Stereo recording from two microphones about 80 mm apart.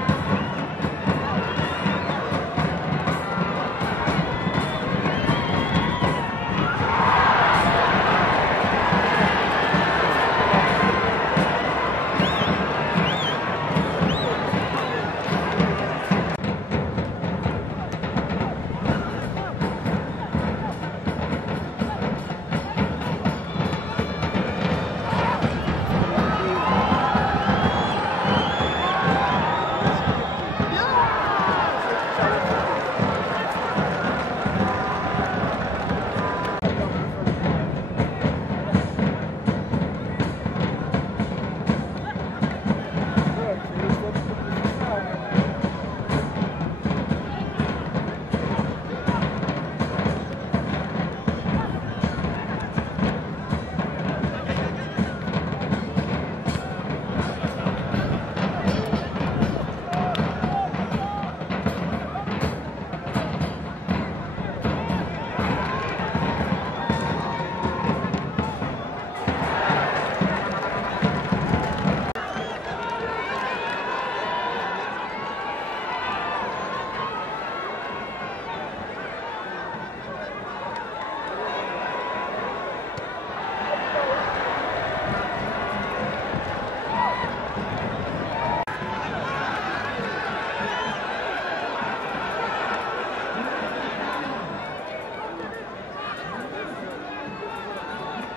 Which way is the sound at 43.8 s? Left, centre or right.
Left.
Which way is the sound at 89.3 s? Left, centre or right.
Centre.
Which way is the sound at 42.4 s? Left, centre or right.
Left.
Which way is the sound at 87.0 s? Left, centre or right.
Left.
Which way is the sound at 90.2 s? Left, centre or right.
Centre.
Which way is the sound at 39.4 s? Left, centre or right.
Left.